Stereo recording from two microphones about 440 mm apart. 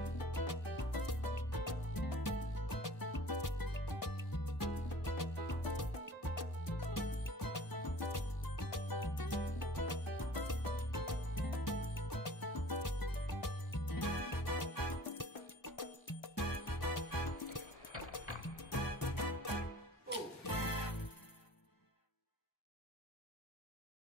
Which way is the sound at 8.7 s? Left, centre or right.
Left.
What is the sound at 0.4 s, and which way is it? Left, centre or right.
Music, left.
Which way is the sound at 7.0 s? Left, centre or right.
Left.